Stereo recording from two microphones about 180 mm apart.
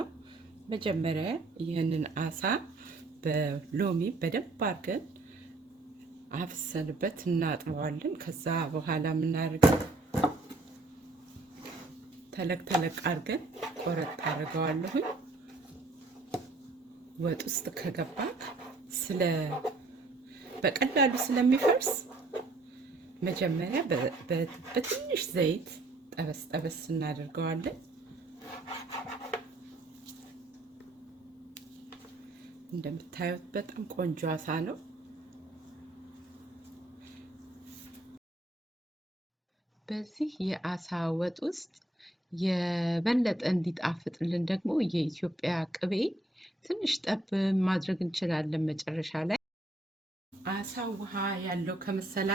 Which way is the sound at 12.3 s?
60° right (ahead or behind).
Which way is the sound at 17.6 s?
60° right (ahead or behind).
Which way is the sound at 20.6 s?
60° right (ahead or behind).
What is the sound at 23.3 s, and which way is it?
Speech, 60° right (ahead or behind).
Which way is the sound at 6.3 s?
45° right (ahead or behind).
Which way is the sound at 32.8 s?
60° right (ahead or behind).